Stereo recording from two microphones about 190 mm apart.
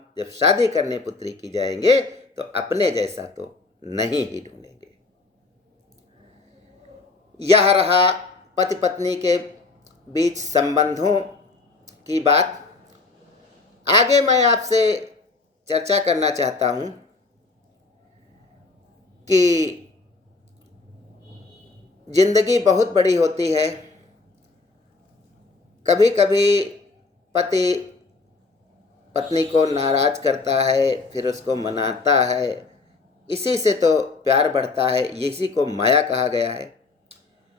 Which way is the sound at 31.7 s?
35° right (ahead or behind).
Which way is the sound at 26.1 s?
35° right (ahead or behind).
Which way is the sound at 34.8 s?
30° right (ahead or behind).